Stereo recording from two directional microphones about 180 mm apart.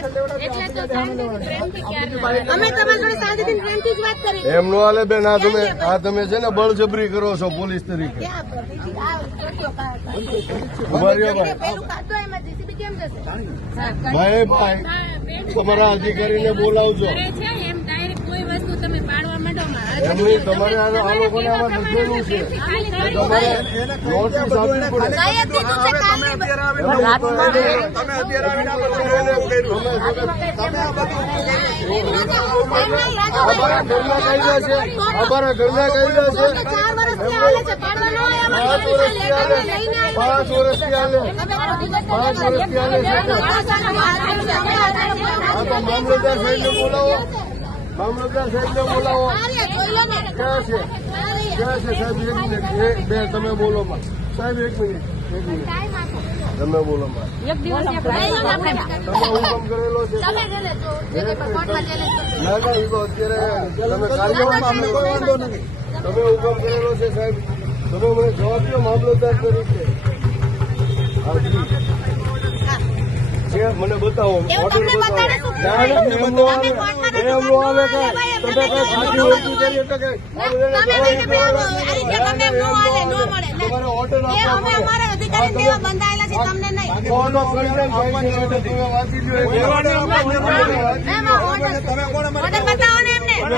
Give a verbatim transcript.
એમ નો હાલે બેન, આ તમે આ તમે છે ને બળજબરી કરો છો પોલીસ તરીકે. ભાઈ ભાઈ તમારા અધિકારીને બોલાવજો. એમની તમારે આ લોકોને આમાં મૂકેલું છે, તમારે નોટિસ આપવી પડે. અમારા ઘરના કાયદા છે, અમારા ઘરના કાયદા છે. પાંચ વર્ષથી હાલે, પાંચ વર્ષથી હાલે, પાંચ વર્ષથી હાલે છે. આ તો મામલતદાર સાહેબને બોલાવો, મામલતદાર સાહેબને બોલાવો. ક્યાં છે, ક્યાં છે સાહેબ? એક મિનિટ, બે તમે બોલો માં સાહેબ. એક મિનિટ, એક મિનિટ તમે બોલો માં. તમે હુકમ કરેલો છે? ના ના, એ તો અત્યારે તમે કાર્યવાહીમાં અમને કોઈ વાંધો નથી. તમે હુકમ કરેલો છે સાહેબ, તમે મને જવાબ દો મામલતદાર તરીકે. છે મને બતાવો, ઓર્ડર બતાવો. એમનો આવે, એમનો આવે કે તમે કઈ સાચી વસ્તુ કરી એટલે કે તમારે ઓર્ડર આપવો પડે. વાંચી લો.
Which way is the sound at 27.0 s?
5° left (ahead or behind).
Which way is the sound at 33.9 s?
15° left (ahead or behind).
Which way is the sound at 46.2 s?
15° left (ahead or behind).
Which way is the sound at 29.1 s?
Centre (ahead or behind).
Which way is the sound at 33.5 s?
30° left (ahead or behind).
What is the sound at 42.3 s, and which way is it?
Speech, centre (ahead or behind).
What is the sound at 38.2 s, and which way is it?
Speech, 5° left (ahead or behind).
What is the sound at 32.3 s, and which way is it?
Speech, 20° left (ahead or behind).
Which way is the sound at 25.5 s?
20° right (ahead or behind).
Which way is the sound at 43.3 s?
15° left (ahead or behind).